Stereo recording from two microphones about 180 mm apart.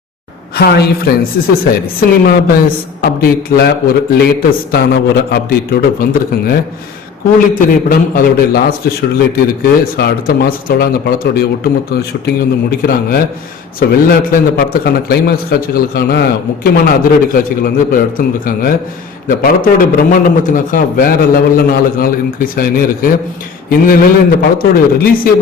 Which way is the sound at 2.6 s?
55° left (ahead or behind).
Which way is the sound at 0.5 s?
60° left (ahead or behind).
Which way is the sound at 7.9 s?
50° left (ahead or behind).